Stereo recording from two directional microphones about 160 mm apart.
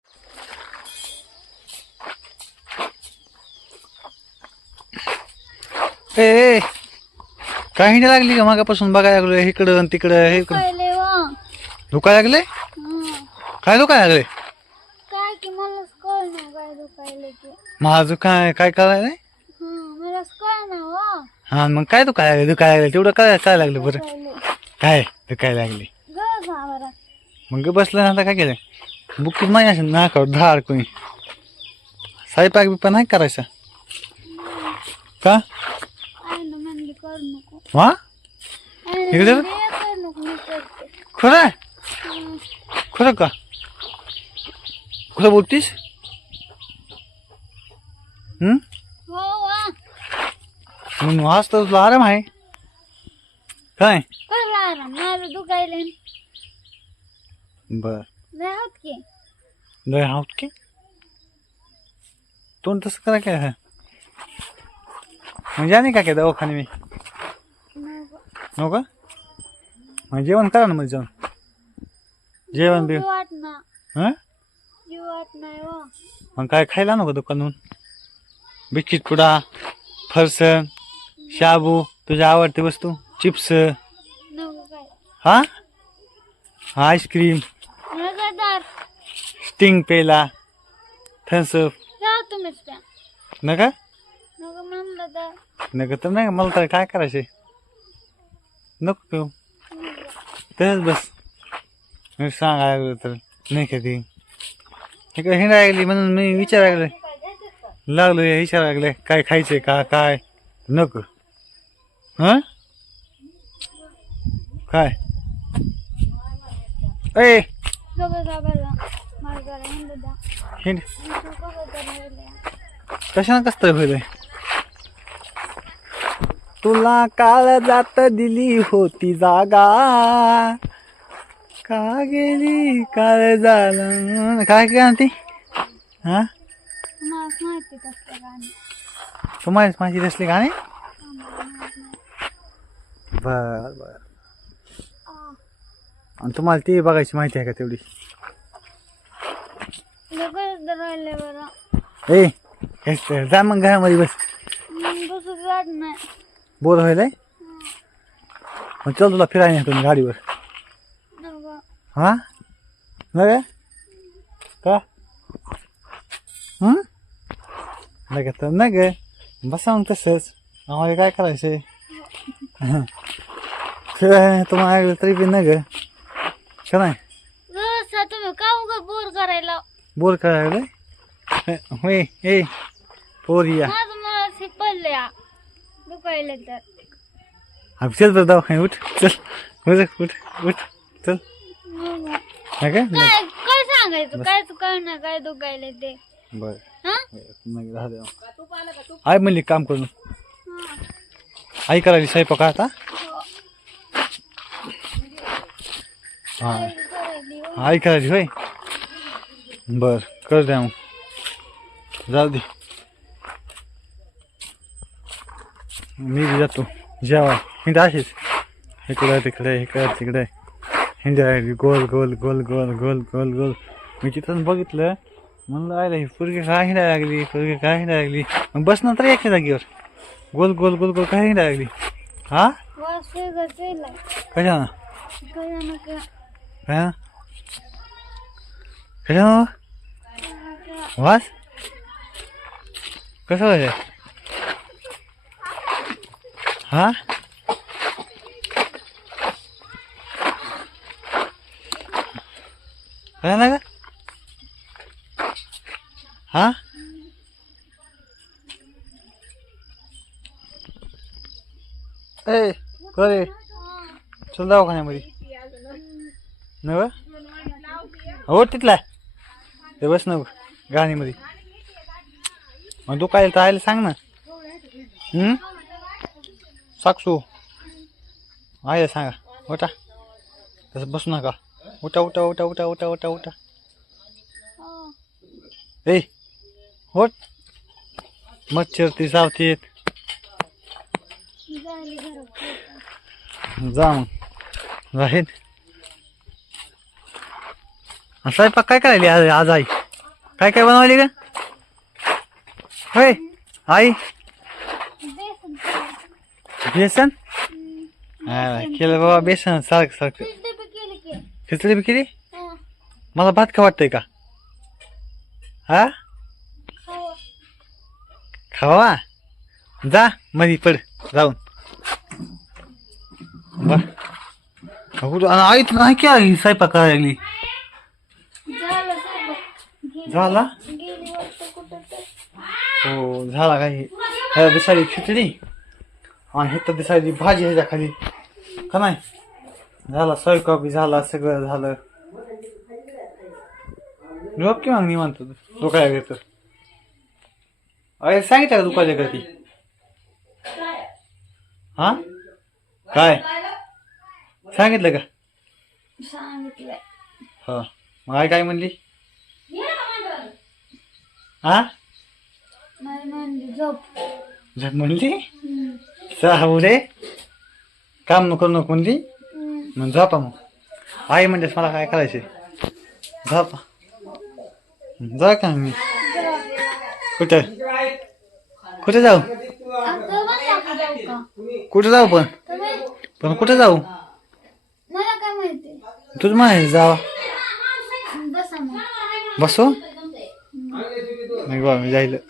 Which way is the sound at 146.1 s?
15° right (ahead or behind).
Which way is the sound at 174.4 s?
5° right (ahead or behind).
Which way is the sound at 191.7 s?
5° right (ahead or behind).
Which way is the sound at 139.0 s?
20° right (ahead or behind).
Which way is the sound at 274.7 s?
5° right (ahead or behind).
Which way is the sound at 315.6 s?
5° right (ahead or behind).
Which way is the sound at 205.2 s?
10° left (ahead or behind).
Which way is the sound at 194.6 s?
30° right (ahead or behind).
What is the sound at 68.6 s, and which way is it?
Speech, 5° right (ahead or behind).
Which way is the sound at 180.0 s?
10° right (ahead or behind).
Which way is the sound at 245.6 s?
Centre (ahead or behind).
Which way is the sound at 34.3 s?
15° right (ahead or behind).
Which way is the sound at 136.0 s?
5° right (ahead or behind).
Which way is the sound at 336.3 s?
Centre (ahead or behind).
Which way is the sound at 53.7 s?
5° right (ahead or behind).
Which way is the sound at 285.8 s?
10° right (ahead or behind).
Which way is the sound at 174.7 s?
15° right (ahead or behind).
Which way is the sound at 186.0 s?
25° right (ahead or behind).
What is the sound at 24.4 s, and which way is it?
Dog, 15° right (ahead or behind).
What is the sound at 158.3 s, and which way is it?
Speech, 15° right (ahead or behind).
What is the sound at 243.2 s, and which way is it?
Speech, 5° right (ahead or behind).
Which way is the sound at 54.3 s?
25° right (ahead or behind).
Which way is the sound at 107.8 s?
Centre (ahead or behind).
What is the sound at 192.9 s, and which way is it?
Speech, 30° right (ahead or behind).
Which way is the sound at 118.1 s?
25° right (ahead or behind).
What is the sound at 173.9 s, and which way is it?
Speech, 20° right (ahead or behind).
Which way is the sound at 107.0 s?
35° left (ahead or behind).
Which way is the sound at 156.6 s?
15° right (ahead or behind).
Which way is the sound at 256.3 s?
5° right (ahead or behind).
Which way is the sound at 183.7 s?
25° right (ahead or behind).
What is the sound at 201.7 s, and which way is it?
Speech, 5° right (ahead or behind).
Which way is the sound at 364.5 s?
5° right (ahead or behind).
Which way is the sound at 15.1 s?
55° right (ahead or behind).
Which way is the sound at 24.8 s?
Centre (ahead or behind).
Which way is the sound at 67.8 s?
15° right (ahead or behind).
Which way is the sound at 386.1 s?
5° right (ahead or behind).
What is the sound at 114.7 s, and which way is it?
Speech, 5° right (ahead or behind).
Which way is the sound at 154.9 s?
15° right (ahead or behind).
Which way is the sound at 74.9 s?
25° right (ahead or behind).